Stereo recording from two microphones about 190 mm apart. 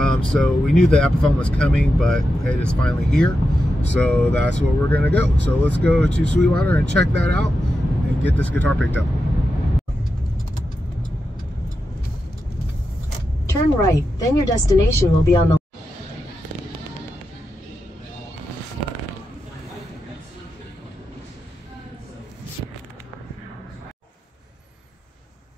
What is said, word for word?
Um, so we knew the Epiphone was coming, but it is finally here. So that's where we're gonna go. So let's go to Sweetwater and check that out and get this guitar picked up. Turn right, then your destination will be on the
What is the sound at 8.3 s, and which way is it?
Speech, 10° left (ahead or behind).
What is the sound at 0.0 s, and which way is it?
Speech, 5° left (ahead or behind).